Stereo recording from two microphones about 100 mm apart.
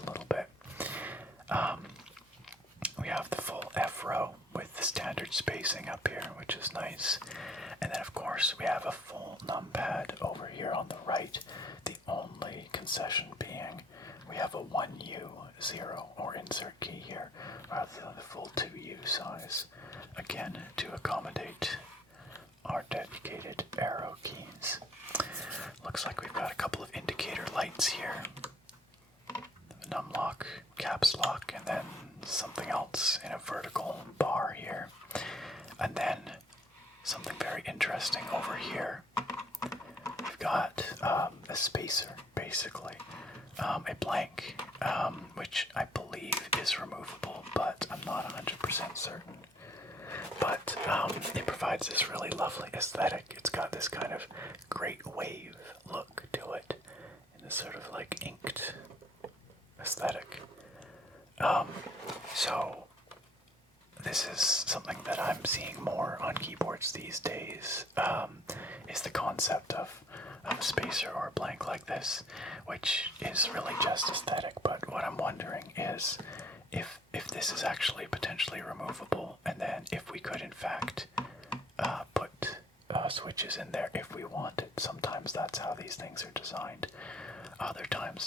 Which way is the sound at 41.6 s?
40° left (ahead or behind).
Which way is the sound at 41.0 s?
25° left (ahead or behind).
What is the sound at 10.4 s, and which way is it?
Whispering, 55° left (ahead or behind).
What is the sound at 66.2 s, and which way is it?
Speech, 20° right (ahead or behind).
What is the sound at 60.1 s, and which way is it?
Speech, 10° right (ahead or behind).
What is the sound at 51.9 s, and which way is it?
Speech, 20° right (ahead or behind).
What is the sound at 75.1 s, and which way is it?
Speech, 20° left (ahead or behind).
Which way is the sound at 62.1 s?
5° right (ahead or behind).